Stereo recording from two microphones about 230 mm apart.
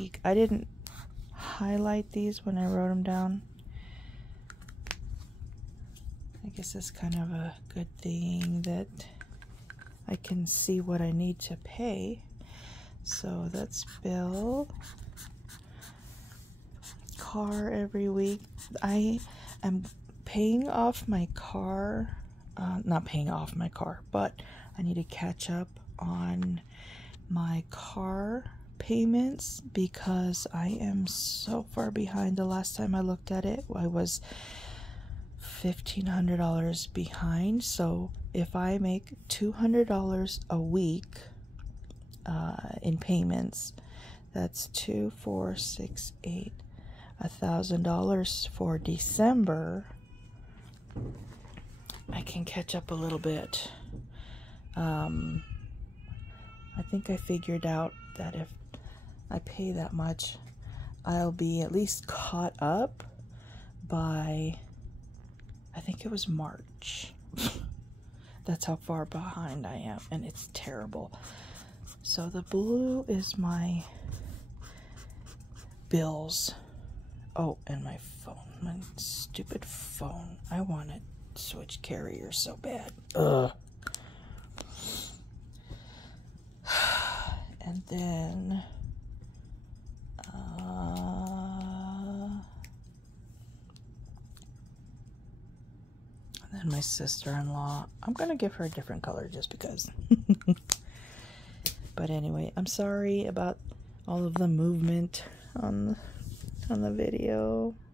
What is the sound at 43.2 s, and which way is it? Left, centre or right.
Speech, centre.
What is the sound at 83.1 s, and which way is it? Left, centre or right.
Throat clearing, centre.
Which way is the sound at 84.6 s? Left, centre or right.
Centre.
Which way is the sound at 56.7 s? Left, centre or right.
Centre.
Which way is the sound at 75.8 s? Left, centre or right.
Centre.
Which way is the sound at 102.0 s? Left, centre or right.
Centre.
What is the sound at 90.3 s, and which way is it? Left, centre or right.
Music, centre.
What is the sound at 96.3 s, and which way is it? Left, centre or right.
Speech, centre.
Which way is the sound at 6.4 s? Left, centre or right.
Centre.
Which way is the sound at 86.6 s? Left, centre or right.
Centre.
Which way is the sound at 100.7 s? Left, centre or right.
Centre.